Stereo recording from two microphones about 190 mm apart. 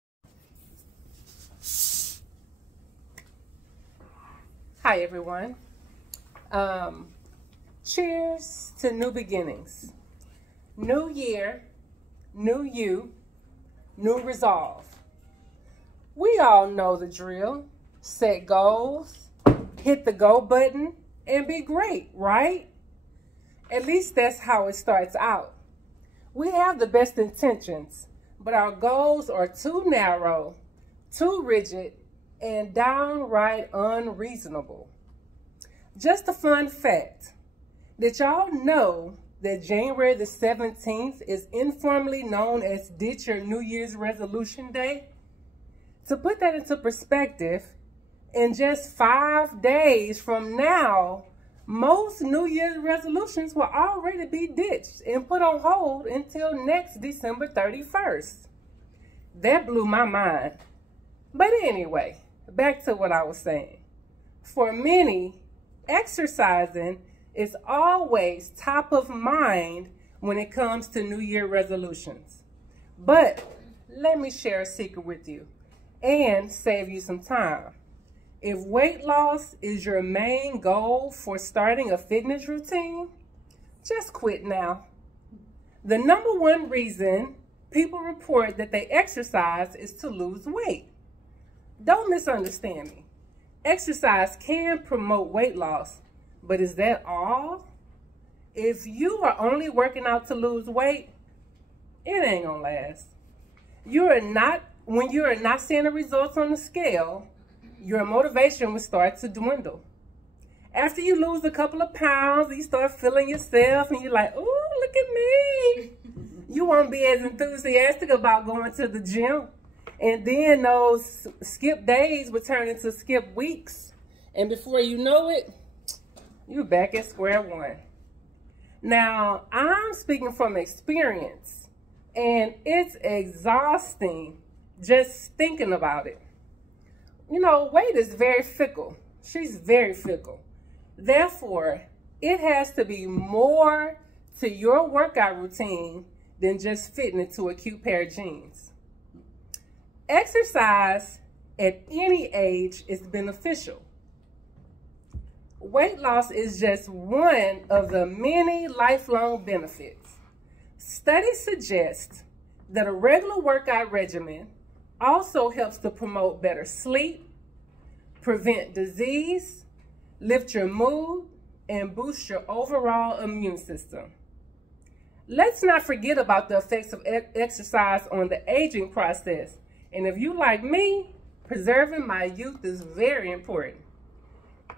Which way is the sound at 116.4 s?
5° right (ahead or behind).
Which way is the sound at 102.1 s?
15° right (ahead or behind).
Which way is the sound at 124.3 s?
30° right (ahead or behind).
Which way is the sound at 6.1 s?
Centre (ahead or behind).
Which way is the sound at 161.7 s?
15° right (ahead or behind).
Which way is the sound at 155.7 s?
15° right (ahead or behind).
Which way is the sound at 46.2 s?
5° right (ahead or behind).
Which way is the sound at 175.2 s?
10° right (ahead or behind).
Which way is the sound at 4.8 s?
5° right (ahead or behind).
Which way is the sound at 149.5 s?
5° right (ahead or behind).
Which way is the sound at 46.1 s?
5° right (ahead or behind).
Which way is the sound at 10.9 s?
5° right (ahead or behind).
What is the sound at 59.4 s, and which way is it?
A woman's voice, 15° right (ahead or behind).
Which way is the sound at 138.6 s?
10° right (ahead or behind).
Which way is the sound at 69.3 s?
5° right (ahead or behind).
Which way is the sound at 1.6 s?
60° right (ahead or behind).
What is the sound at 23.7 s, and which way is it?
A woman's voice, 15° right (ahead or behind).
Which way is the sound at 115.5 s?
5° right (ahead or behind).